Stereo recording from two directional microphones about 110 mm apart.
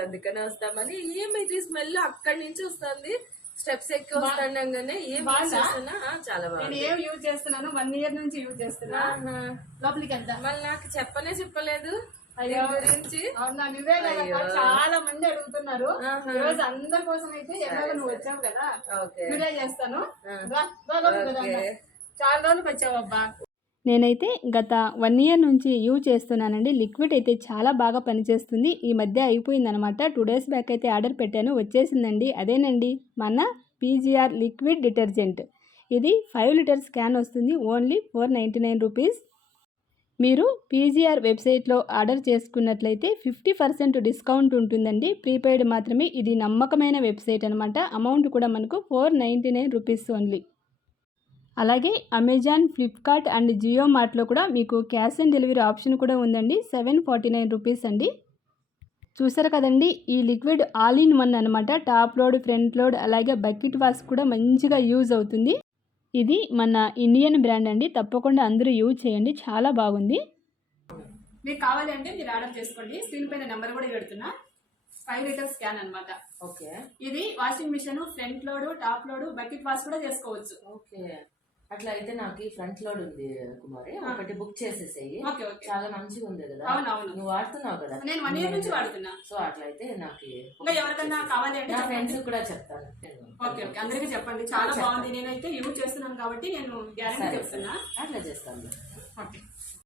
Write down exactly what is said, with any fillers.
అందుకనే వస్తామని. ఏమైతే స్మెల్ అక్కడి నుంచి వస్తుంది, స్టెప్స్ ఎక్కి వస్తాండగానే ఏం చేస్తున్నా చాలా బాగుంది. ఏం యూజ్ చేస్తున్నాను, వన్ ఇయర్ నుంచి యూజ్ చేస్తున్నా. లోపలికి వెళ్తా. మళ్ళీ నాకు చెప్పనే చెప్పలేదు గురించి. అవునా, నువ్వే చాలా మంది అడుగుతున్నారు. ఈరోజు అందరి కోసం అయితే ఎలాగో నువ్వు వచ్చావు కదా, నువ్వే చేస్తాను. చాలా రోజులకు వచ్చావు అబ్బా. నేనైతే గత వన్ ఇయర్ నుంచి యూజ్ చేస్తున్నానండి. లిక్విడ్ అయితే చాలా బాగా పనిచేస్తుంది. ఈ మధ్య అయిపోయిందనమాట. టూ డేస్ బ్యాక్ అయితే ఆర్డర్ పెట్టాను, వచ్చేసిందండి. అదేనండి మన పీజీఆర్ లిక్విడ్ డిటర్జెంట్. ఇది ఫైవ్ లీటర్స్ క్యాన్ వస్తుంది, only four ninety nine rupees. మీరు పీజీఆర్ వెబ్సైట్లో ఆర్డర్ చేసుకున్నట్లయితే ఫిఫ్టీ పర్సెంట్ డిస్కౌంట్ ఉంటుందండి. ప్రీపెయిడ్ మాత్రమే. ఇది నమ్మకమైన వెబ్సైట్ అనమాట. అమౌంట్ కూడా మనకు four ninety nine rupees only. అలాగే అమెజాన్, ఫ్లిప్కార్ట్ అండ్ జియో మార్ట్లో కూడా మీకు క్యాష్ ఆన్ డెలివరీ ఆప్షన్ కూడా ఉందండి. సెవెన్ ఫార్టీ నైన్ రూపీస్ అండి. చూసారు కదండి, ఈ లిక్విడ్ ఆల్ ఇన్ వన్ అనమాట. టాప్ లోడ్, ఫ్రంట్ లోడ్, అలాగే బకెట్ వాష్ కూడా మంచిగా యూజ్ అవుతుంది. ఇది మన ఇండియన్ బ్రాండ్ అండి. తప్పకుండా అందరూ యూజ్ చేయండి, చాలా బాగుంది. మీకు కావాలి అంటే మీరు ఆర్డర్ చేసుకోండి. స్క్రీన్ పైన నెంబర్ కూడా పెడుతున్నా. ఫైవ్ లీటర్స్ క్యాన్ అనమాట. ఓకే. ఇది washing machine, front load, top load, bucket wash కూడా చేసుకోవచ్చు. ఓకే. అట్లా అయితే నాకు ఫ్రంట్ లోడ్ ఉంది కుమారి, ఒకటి బుక్ చేసేసేయి. చాలా మంచిగా ఉంది కదా. అవునవును, నువ్వు వాడుతున్నావు కదా. నేను వన్ ఇయర్ నుంచి వాడుతున్నా. సో అట్లా అయితే నాకు ఎవరికన్నా కావాలి అంటే నా ఫ్రెండ్స్ కూడా చెప్తాను. ఓకే ఓకే, అందరికీ చెప్పండి. చాలా బాగుంది. నేనైతే యూజ్ చేస్తున్నాను కాబట్టి నేను గ్యారెంటీ చెప్తున్నా. అట్లా చేస్తాను. ఓకే.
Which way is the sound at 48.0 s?
15° left (ahead or behind).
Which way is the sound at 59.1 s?
25° left (ahead or behind).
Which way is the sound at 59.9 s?
30° left (ahead or behind).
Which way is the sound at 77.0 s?
10° left (ahead or behind).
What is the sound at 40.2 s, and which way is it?
Speech, 20° left (ahead or behind).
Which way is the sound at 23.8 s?
20° left (ahead or behind).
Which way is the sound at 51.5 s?
30° left (ahead or behind).